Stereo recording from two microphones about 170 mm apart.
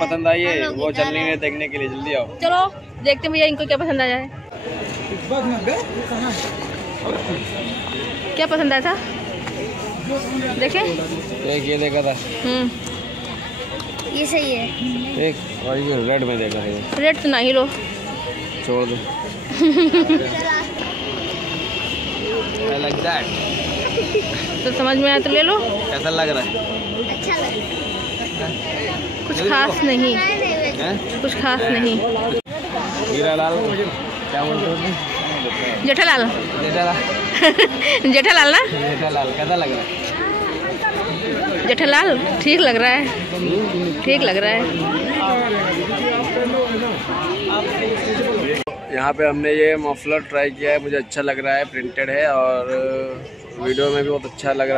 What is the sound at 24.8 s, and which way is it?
Speech, 10° right (ahead or behind).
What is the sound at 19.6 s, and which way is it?
Speech, 25° right (ahead or behind).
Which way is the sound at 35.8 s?
5° right (ahead or behind).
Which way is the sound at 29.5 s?
10° right (ahead or behind).